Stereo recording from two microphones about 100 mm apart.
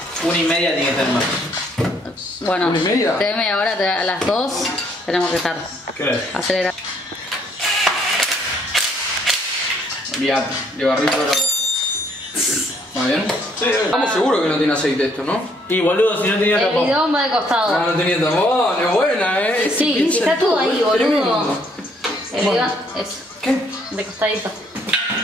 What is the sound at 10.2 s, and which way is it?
Dishes, 5° left (ahead or behind).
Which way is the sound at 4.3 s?
Centre (ahead or behind).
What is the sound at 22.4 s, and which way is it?
Speech, 5° right (ahead or behind).